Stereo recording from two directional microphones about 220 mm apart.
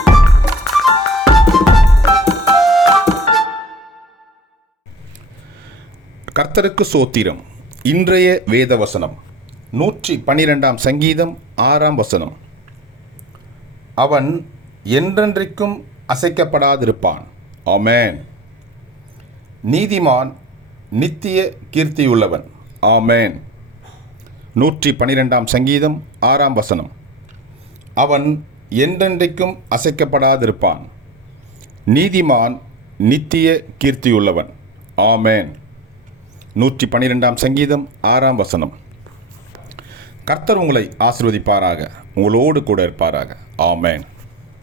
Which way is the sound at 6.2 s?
45° right (ahead or behind).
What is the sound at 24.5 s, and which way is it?
Speech, 40° right (ahead or behind).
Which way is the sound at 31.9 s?
40° right (ahead or behind).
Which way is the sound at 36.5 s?
40° right (ahead or behind).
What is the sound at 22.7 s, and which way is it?
Speech, 45° right (ahead or behind).